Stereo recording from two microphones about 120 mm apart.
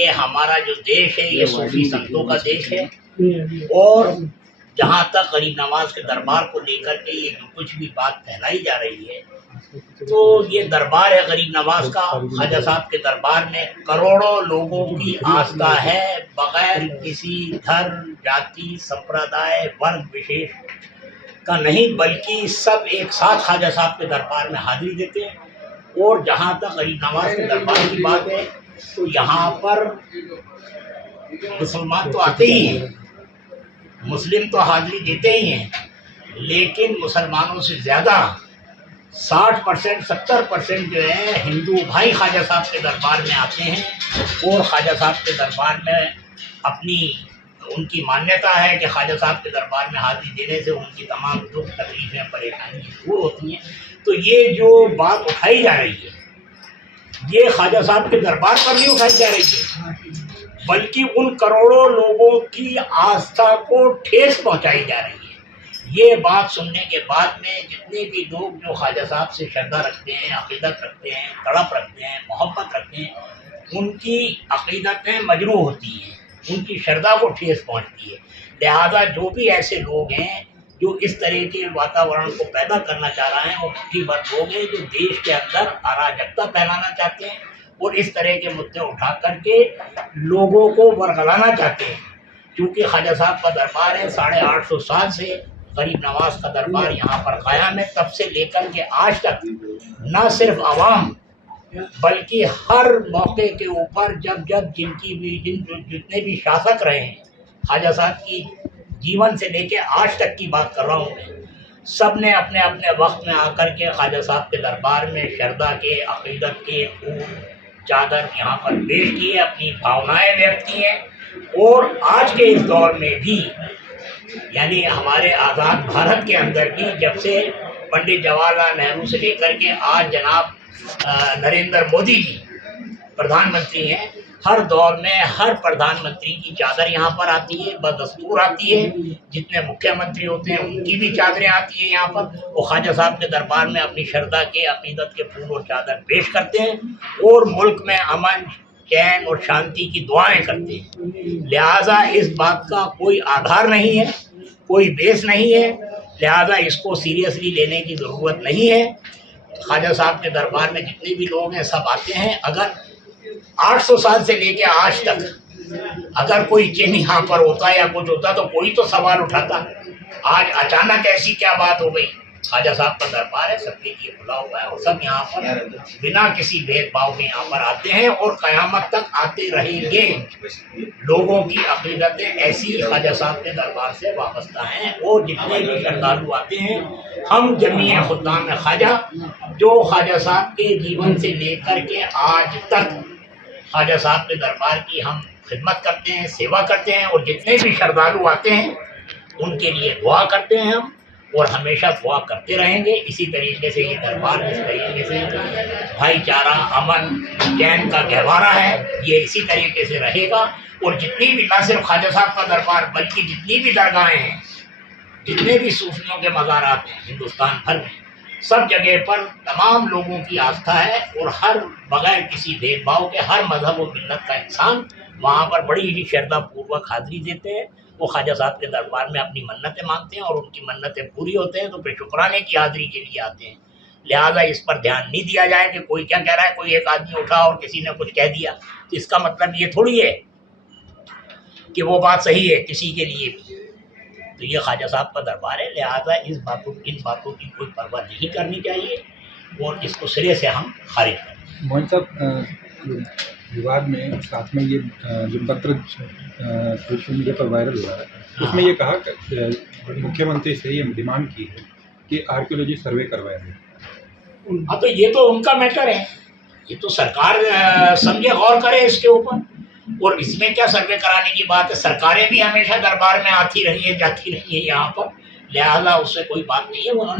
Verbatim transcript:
ये हमारा जो देश है ये सूफी संतों का देश है और जहाँ तक गरीब नवाज के दरबार को लेकर के ये जो कुछ भी बात फैलाई जा रही है तो ये दरबार है गरीब नवाज का। ख्वाजा साहब के दरबार में करोड़ों लोगों की आस्था है बगैर किसी धर्म जाति संप्रदाय वर्ग विशेष का नहीं, बल्कि सब एक साथ ख्वाजा साहब के दरबार में हाजिरी देते हैं। और जहाँ तक गरीब नवाज के दरबार की बात है तो यहाँ पर मुसलमान तो आते ही हैं, मुस्लिम तो हाजिरी देते ही हैं, लेकिन मुसलमानों से ज़्यादा साठ परसेंट सत्तर परसेंट जो है हिंदू भाई ख्वाजा साहब के दरबार में आते हैं और ख्वाजा साहब के दरबार में अपनी उनकी मान्यता है कि ख्वाजा साहब के दरबार में हाजिरी देने से उनकी तमाम दुख तकलीफ़ें परेशानियाँ दूर होती हैं। तो ये जो बात उठाई जा रही है ये ख्वाजा साहब के दरबार पर नहीं उठाई जा रही है, बल्कि उन करोड़ों लोगों की आस्था को ठेस पहुँचाई जा रही है। ये बात सुनने के बाद में जितने भी लोग जो ख्वाजा साहब से श्रद्धा रखते हैं, अक़ीदत रखते हैं, तड़प रखते हैं, मोहब्बत रखते हैं, उनकी अक़ीदतें मजरूह होती हैं, उनकी श्रद्धा को ठेस पहुंचती है। लिहाजा जो भी ऐसे लोग हैं जो इस तरह के वातावरण को पैदा करना चाह रहे हैं वो मुट्ठी भर लोग हैं जो देश के अंदर अराजकता फैलाना चाहते हैं और इस तरह के मुद्दे उठा करके लोगों को वरगलाना चाहते हैं। क्योंकि ख्वाजा साहब का दरबार है, साढ़े आठ सौ साल से गरीब नवाज का दरबार यहाँ पर कायम है। तब से लेकर के आज तक न सिर्फ आवाम बल्कि हर मौके के ऊपर जब जब जिनकी भी जिन जितने भी शासक रहे हैं, ख्वाजा साहब की जीवन से लेके आज तक की बात कर रहा हूँ मैं, सब ने अपने अपने वक्त में आकर के ख्वाजा साहब के दरबार में श्रद्धा के अक़ीदत के फूल चादर यहाँ पर पेश किए, अपनी भावनाएं व्यक्त की हैं। और आज के इस दौर में भी यानी हमारे आज़ाद भारत के अंदर भी जब से पंडित जवाहरलाल नेहरू से लेकर के आज जनाब नरेंद्र मोदी जी प्रधानमंत्री हैं, हर दौर में हर प्रधानमंत्री की चादर यहाँ पर आती है, बदस्तूर आती है। जितने मुख्यमंत्री होते हैं उनकी भी चादरें आती हैं यहाँ पर। वो ख्वाजा साहब के दरबार में अपनी श्रद्धा के अक़ीदत के फूल और चादर पेश करते हैं और मुल्क में अमन चैन और शांति की दुआएं करते हैं। लिहाजा इस बात का कोई आधार नहीं है, कोई बेस नहीं है, लिहाजा इसको सीरियसली लेने की ज़रूरत नहीं है। ख्वाजा साहब के दरबार में जितने भी लोग हैं सब आते हैं। अगर आठ सौ साल से लेके आज तक अगर कोई चिन्ह यहाँ पर होता या कुछ होता तो कोई तो सवाल उठाता। आज अचानक ऐसी क्या बात हो गई? ख्वाजा साहब का दरबार है, सबके लिए खुला हुआ है और सब यहाँ पर बिना किसी भेदभाव के यहाँ पर आते हैं और क़यामत तक आते रहेंगे। लोगों की अक़ीदतें ऐसी ख्वाजा साहब के दरबार से वाबस्ता हैं और जितने भी श्रद्धालु आते हैं, हम जमीयत खुद्दाम ख्वाजा जो ख्वाजा साहब के जीवन से लेकर के आज तक ख्वाजा साहब के दरबार की हम खिदमत करते हैं, सेवा करते हैं और जितने भी श्रद्धालु आते हैं उनके लिए दुआ करते हैं हम और हमेशा दुआ करते रहेंगे। इसी तरीके से ये दरबार इस तरीके से भाईचारा अमन चैन का गहवारा है, ये इसी तरीके से रहेगा। और जितनी भी न सिर्फ ख्वाजा साहब का दरबार बल्कि जितनी भी दरगाहें हैं, जितने भी सूफियों के मज़ारात हैं हिंदुस्तान भर में, सब जगह पर तमाम लोगों की आस्था है और हर बगैर किसी भेदभाव के हर मजहब और मिल्लत का इंसान वहाँ पर बड़ी ही श्रद्धापूर्वक हाजिरी देते हैं। वो ख्वाजा साहब के दरबार में अपनी मन्नतें मांगते हैं और उनकी मन्नतें पूरी होते हैं तो फिर शुक्राने की हाजिरी के लिए आते हैं। लिहाजा इस पर ध्यान नहीं दिया जाए कि कोई क्या कह रहा है, कोई एक आदमी उठा और किसी ने कुछ कह दिया तो इसका मतलब ये थोड़ी है कि वो बात सही है किसी के लिए भी। तो ये ख्वाजा साहब का दरबार है, लिहाजा इस बातों इन बातों की कोई परवाह नहीं करनी चाहिए और इसको सिरे से हम खारिज करें। मोहन साहब, विवाद में साथ में ये जो पत्र सोशल मीडिया पर वायरल हुआ है उसमें ये कहा कि मुख्यमंत्री से ये डिमांड की है कि आर्कियोलॉजी सर्वे करवाया जाए। हाँ, तो ये तो उनका मैटर है, ये तो सरकार समझे गौर करे इसके ऊपर। और इसमें क्या सर्वे कराने की बात है? सरकारें भी हमेशा दरबार में आती रही है जाती रही है यहाँ पर, लिहाजा उससे कोई बात नहीं है।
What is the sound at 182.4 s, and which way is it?
A man's voice, 20° right (ahead or behind).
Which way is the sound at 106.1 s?
30° right (ahead or behind).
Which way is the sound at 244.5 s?
Centre (ahead or behind).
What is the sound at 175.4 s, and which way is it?
A man's voice, 20° right (ahead or behind).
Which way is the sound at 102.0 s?
25° right (ahead or behind).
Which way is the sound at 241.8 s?
5° left (ahead or behind).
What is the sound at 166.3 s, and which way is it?
Speech, 15° right (ahead or behind).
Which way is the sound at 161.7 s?
10° right (ahead or behind).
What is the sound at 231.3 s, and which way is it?
Speech, centre (ahead or behind).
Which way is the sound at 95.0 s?
25° right (ahead or behind).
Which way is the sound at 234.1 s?
Centre (ahead or behind).